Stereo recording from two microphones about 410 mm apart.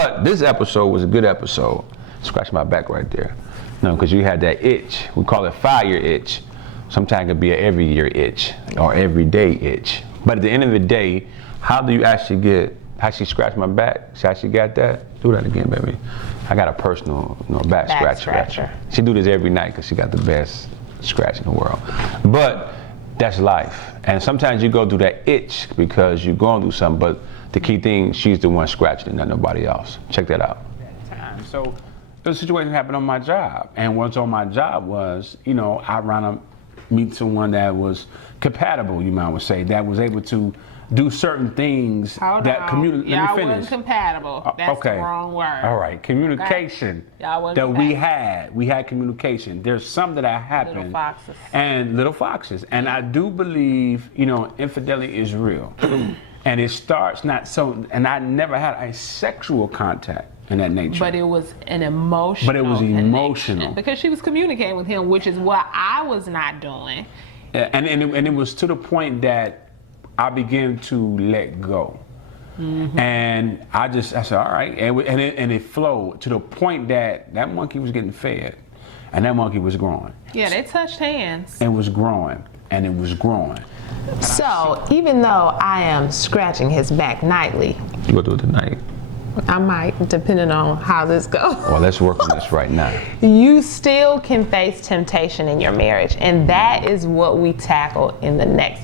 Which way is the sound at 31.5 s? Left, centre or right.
Left.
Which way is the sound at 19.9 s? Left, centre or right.
Right.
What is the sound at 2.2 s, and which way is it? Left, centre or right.
Speech, right.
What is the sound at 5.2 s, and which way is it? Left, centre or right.
A man's voice, right.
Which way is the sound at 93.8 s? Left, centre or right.
Left.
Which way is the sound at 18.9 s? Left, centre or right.
Right.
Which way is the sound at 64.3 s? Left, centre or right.
Right.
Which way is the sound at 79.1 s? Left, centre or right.
Left.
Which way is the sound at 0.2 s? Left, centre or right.
Right.